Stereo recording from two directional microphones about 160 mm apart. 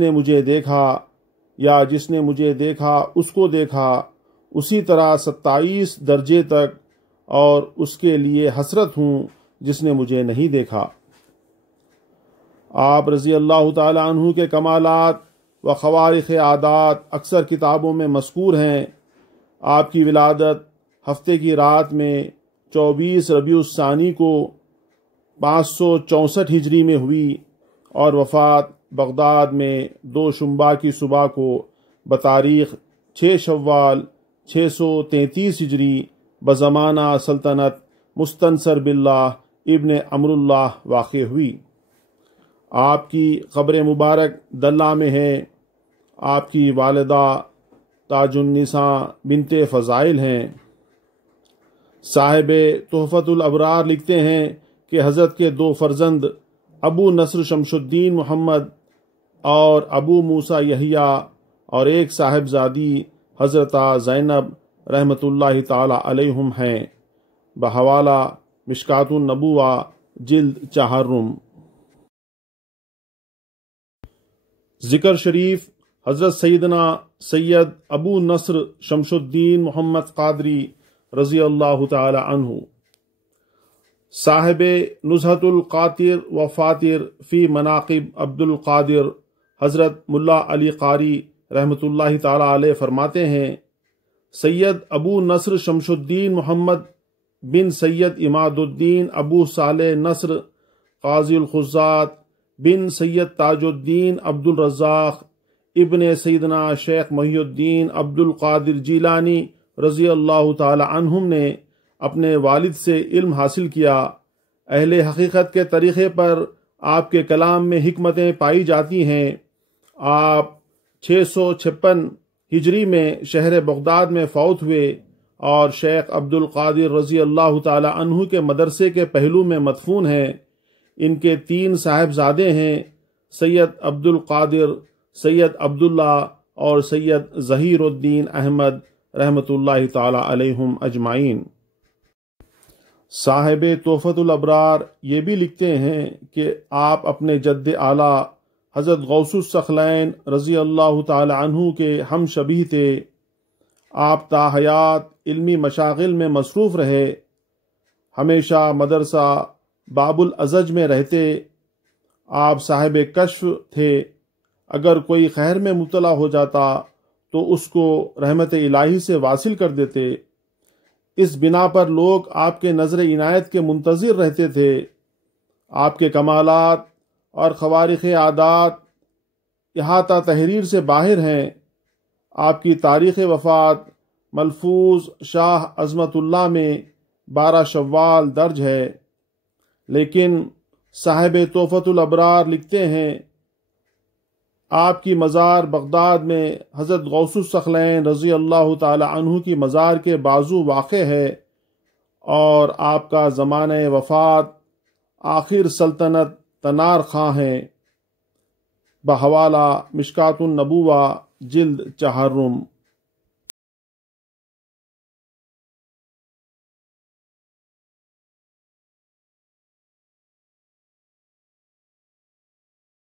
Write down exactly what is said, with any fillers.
ने मुझे देखा या जिसने मुझे देखा उसको देखा, उसी तरह सत्ताईस दर्जे तक, और उसके लिए हसरत हूँ जिसने मुझे नहीं देखा। आप रज़ी अल्लाह ताला अन्हु के कमालात व ख़वारिक़ आदात अक्सर किताबों में मज़कूर हैं। आपकी विलादत हफ्ते की रात में चौबीस रबीउस्सानी को पाँच सौ चौंसठ हिजरी में हुई और वफ़ात बगदाद में दो शुम्बा की सुबह को बतारीख़ छः शव्वाल छः सौ तैंतीस हिजरी बज़माना सल्तनत मुस्तनसर बिल्लाह इब्न अमरुल्लाह वाक़े हुई। आपकी क़ब्र मुबारक दल्ला में है। आपकी वालिदा ताजुन्निसा बिनते फ़ज़ाइल हैं। साहिबे तुहफ़तुल अबरार लिखते हैं कि हज़रत के दो फ़र्जंद अबू नस्र शमशुद्दीन मोहम्मद और अबू मूसा यहिया और एक साहिबजादी हज़रत ज़ैनब रहमतुल्लाहि ताला अलैहुम हैं। बहवाला मिशकातुन नबुवा जिल्द चहारुम। ज़िक्र शरीफ हज़रत सैयदना सैयद अबू नस्र शमशुद्दीन मोहम्मद क़ादरी रज़ी अल्लाह ताला अन्हु, साहिबे नुज़हतुल क़ातिर व फ़ातिर फ़ी मनाक़िब अब्दुल क़ादिर हज़रत मुल्ला अली क़ारी रहमतुल्लाहि ताला अलैह फरमाते हैं, सैयद अबू नस्र शमशुद्दीन मोहम्मद बिन सैयद इमादुद्दीन अबू साले नस्र क़ाज़ीउल ख़ुज़्ज़ात बिन सैयद ताजुद्दीन अब्दुल रज़्ज़ाक़ इब्ने सैयदना शेख मुहियुद्दीन अब्दुल क़ादिर जीलानी रज़ी अल्लाह ताला अन्हुम ने अपने वालिद से इल्म हासिल किया। अहले हकीकत के तरीक़े पर आपके कलाम में हिकमतें पाई जाती हैं। आप छः सौ छप्पन हिजरी में शहर बगदाद में फ़ौत हुए और शेख अब्दुल क़ादिर रज़ी अल्लाह ताला अन्हु के मदरसे के पहलू में मदफून हैं। इनके तीन साहिबजादे हैं, सैयद अब्दुल क़ादिर, सैयद अब्दुल्ला और सैयद ज़हीरुद्दीन अहमद रहमतुल्लाहि ताला अलैहुम अजमाइन। साहिबे तोहफ़तुल अबरार ये भी लिखते हैं कि आप अपने जद्द आला हज़रत गौसुस सखलैन रज़ी अल्लाह ताला अन्हु के हम शबीह थे। आप ताहयात इल्मी मशागिल में मसरूफ़ रहे। हमेशा मदरसा बाबुल अज़ज में रहते। आप साहिब कश्फ थे। अगर कोई खैर में मुब्तला हो जाता तो उसको रहमत इलाही से वासिल कर देते। इस बिना पर लोग आपके नज़र इनायत के मुंतज़िर रहते थे। आपके कमालात और ख़वारिक़ आदात इहाता तहरीर से बाहर हैं। आपकी तारीख़ वफ़ात मलफूज शाह अज़मतुल्लाह में बारह शव्वाल दर्ज है। लेकिन साहिब तोहफ़तुल अबरार लिखते हैं, आपकी मज़ार बगदाद में हज़रत गौसुस सखलैन रज़ी अल्लाह ताला अन्हु की मज़ार के बाजू वाक़े है और आपका ज़माने वफ़ात आखिर सल्तनत तनार खां है। बहवाला मिशकातुन नबुवा जिल्द चहारुम।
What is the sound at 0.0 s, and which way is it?
Speech, 30° right (ahead or behind).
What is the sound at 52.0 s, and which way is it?
A man's voice, 30° right (ahead or behind).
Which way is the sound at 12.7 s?
30° right (ahead or behind).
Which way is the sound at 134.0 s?
30° right (ahead or behind).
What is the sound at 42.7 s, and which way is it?
Speech, 30° right (ahead or behind).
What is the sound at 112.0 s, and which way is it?
Speech, 35° right (ahead or behind).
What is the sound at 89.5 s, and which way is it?
Speech, 35° right (ahead or behind).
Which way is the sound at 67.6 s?
30° right (ahead or behind).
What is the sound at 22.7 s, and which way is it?
Speech, 30° right (ahead or behind).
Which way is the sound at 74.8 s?
35° right (ahead or behind).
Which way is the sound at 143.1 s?
30° right (ahead or behind).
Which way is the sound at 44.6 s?
30° right (ahead or behind).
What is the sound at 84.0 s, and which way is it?
Speech, 35° right (ahead or behind).